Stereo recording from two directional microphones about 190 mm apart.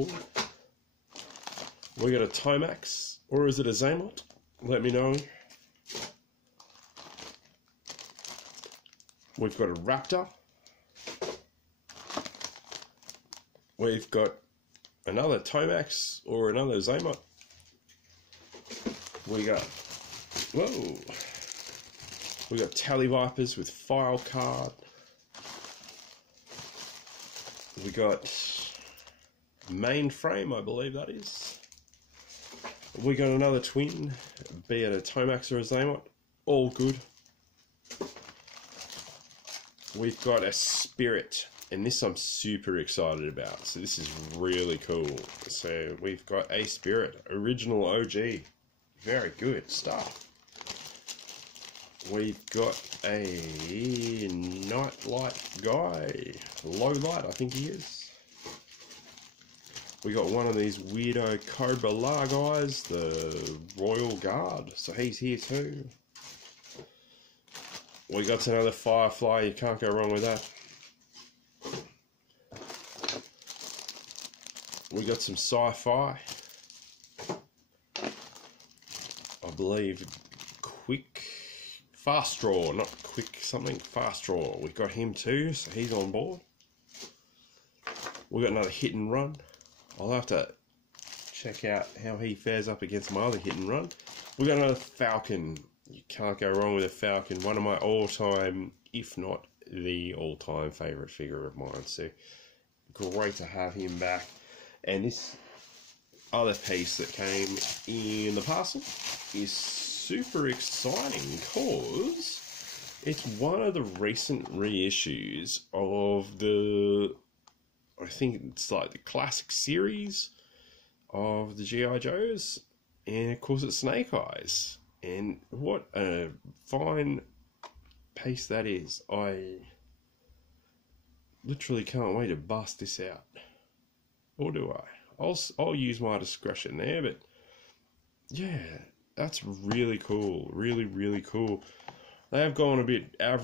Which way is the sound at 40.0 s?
45° left (ahead or behind).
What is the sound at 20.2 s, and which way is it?
Crumpling, 50° left (ahead or behind).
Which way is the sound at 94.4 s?
45° left (ahead or behind).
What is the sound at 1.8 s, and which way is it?
Speech, 40° left (ahead or behind).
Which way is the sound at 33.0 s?
45° left (ahead or behind).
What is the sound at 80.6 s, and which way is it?
Speech, 45° left (ahead or behind).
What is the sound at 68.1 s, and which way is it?
Speech, 45° left (ahead or behind).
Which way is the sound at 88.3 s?
45° left (ahead or behind).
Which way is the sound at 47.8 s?
45° left (ahead or behind).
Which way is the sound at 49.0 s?
45° left (ahead or behind).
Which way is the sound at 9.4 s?
50° left (ahead or behind).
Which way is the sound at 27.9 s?
45° left (ahead or behind).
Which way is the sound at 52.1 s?
45° left (ahead or behind).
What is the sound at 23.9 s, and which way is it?
Speech, 45° left (ahead or behind).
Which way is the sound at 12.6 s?
30° left (ahead or behind).